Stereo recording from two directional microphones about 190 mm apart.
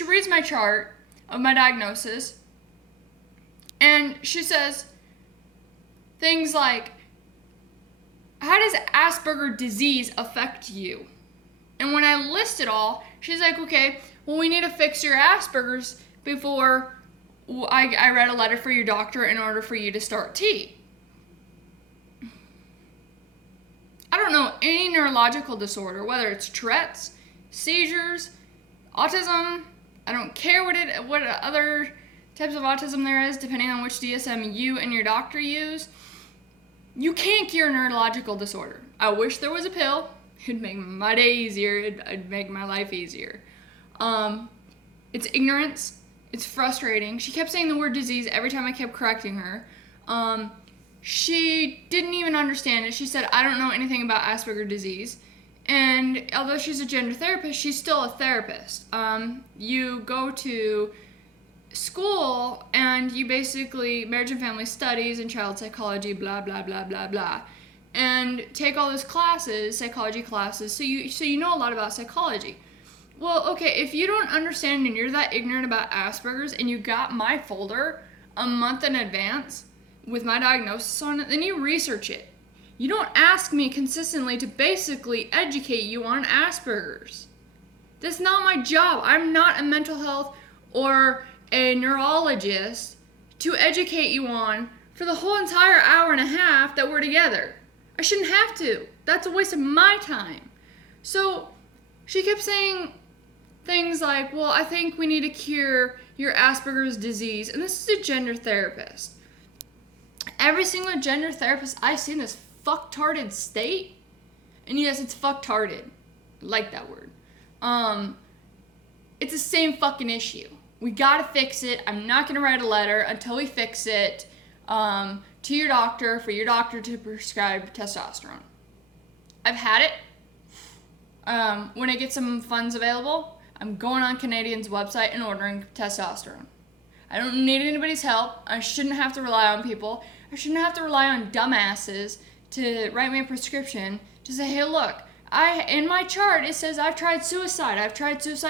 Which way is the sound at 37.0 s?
5° right (ahead or behind).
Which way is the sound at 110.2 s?
5° right (ahead or behind).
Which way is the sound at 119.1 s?
5° right (ahead or behind).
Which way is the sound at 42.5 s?
10° right (ahead or behind).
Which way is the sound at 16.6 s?
15° right (ahead or behind).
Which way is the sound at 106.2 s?
10° right (ahead or behind).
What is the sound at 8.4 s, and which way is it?
A woman's voice, 10° right (ahead or behind).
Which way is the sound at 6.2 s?
5° right (ahead or behind).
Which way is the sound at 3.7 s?
90° right.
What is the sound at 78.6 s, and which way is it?
A woman's voice, 15° right (ahead or behind).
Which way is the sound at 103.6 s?
10° right (ahead or behind).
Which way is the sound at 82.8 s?
10° right (ahead or behind).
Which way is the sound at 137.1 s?
10° right (ahead or behind).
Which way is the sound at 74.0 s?
10° right (ahead or behind).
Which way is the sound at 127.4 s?
10° right (ahead or behind).